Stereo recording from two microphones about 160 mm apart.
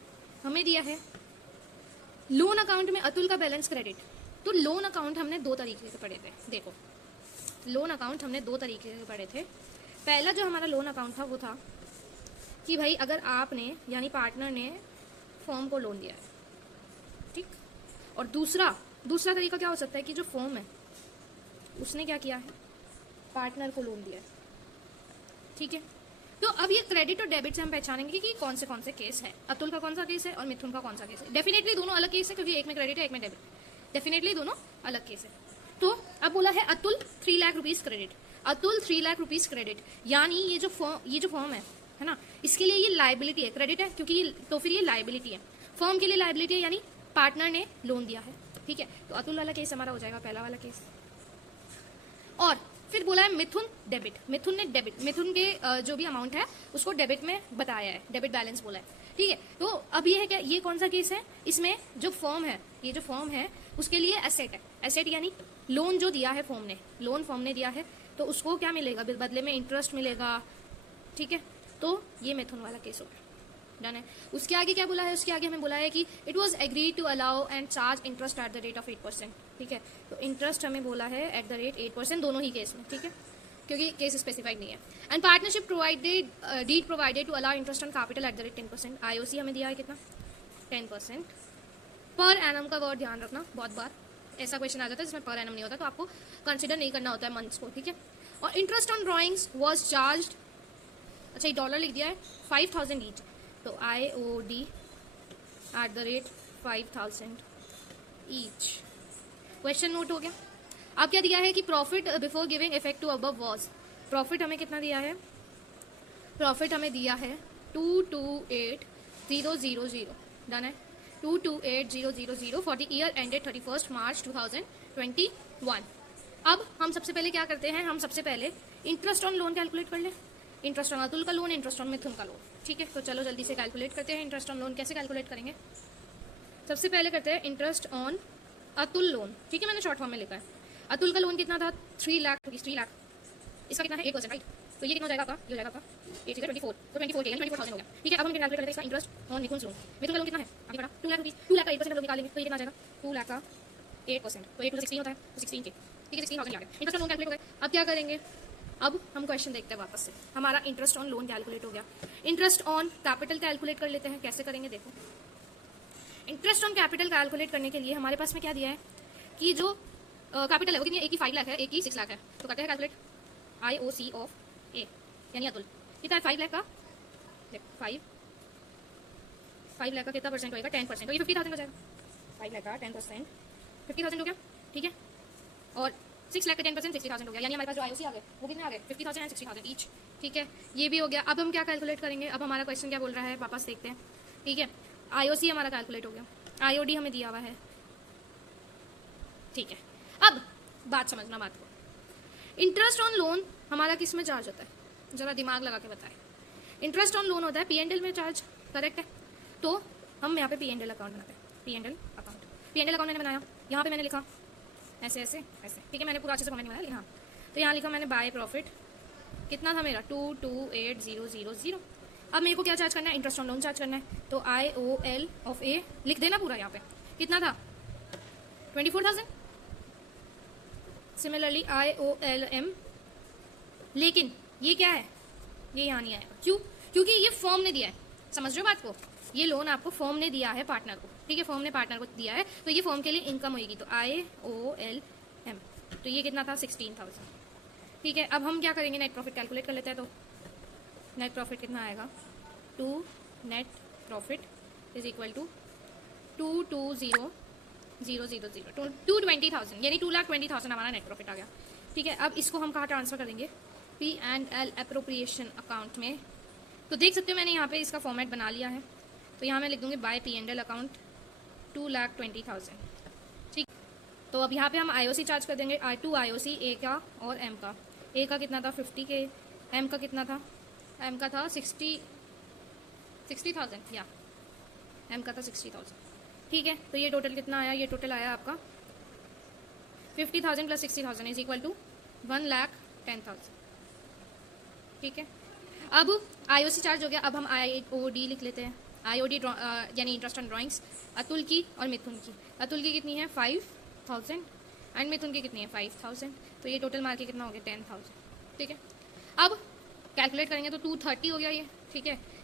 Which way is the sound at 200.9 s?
10° right (ahead or behind).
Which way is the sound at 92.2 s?
10° right (ahead or behind).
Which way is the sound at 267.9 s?
5° right (ahead or behind).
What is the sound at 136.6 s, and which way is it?
A woman's voice, 10° right (ahead or behind).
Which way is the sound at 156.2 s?
5° right (ahead or behind).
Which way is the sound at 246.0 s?
10° right (ahead or behind).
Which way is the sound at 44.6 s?
10° right (ahead or behind).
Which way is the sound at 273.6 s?
5° right (ahead or behind).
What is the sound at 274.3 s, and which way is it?
A woman's voice, 15° right (ahead or behind).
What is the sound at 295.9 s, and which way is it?
A woman's voice, 10° right (ahead or behind).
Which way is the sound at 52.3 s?
10° right (ahead or behind).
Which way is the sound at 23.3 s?
15° right (ahead or behind).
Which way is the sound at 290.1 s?
10° right (ahead or behind).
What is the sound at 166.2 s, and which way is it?
A woman's voice, 10° right (ahead or behind).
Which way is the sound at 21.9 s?
15° right (ahead or behind).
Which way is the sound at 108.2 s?
10° right (ahead or behind).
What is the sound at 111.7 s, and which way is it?
A woman's voice, 10° right (ahead or behind).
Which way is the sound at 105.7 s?
15° right (ahead or behind).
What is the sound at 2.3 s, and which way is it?
A woman's voice, 15° right (ahead or behind).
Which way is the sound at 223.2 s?
15° right (ahead or behind).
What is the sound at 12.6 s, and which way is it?
A woman's voice, 15° right (ahead or behind).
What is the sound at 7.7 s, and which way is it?
A woman's voice, 5° right (ahead or behind).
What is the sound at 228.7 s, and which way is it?
A woman's voice, 15° right (ahead or behind).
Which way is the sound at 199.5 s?
5° right (ahead or behind).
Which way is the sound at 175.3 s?
10° right (ahead or behind).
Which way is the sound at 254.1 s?
15° right (ahead or behind).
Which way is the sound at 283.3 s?
5° right (ahead or behind).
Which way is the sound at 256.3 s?
10° right (ahead or behind).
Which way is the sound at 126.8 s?
Centre (ahead or behind).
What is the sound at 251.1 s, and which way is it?
A woman's voice, 10° right (ahead or behind).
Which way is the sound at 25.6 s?
15° right (ahead or behind).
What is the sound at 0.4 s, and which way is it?
A woman's voice, 15° right (ahead or behind).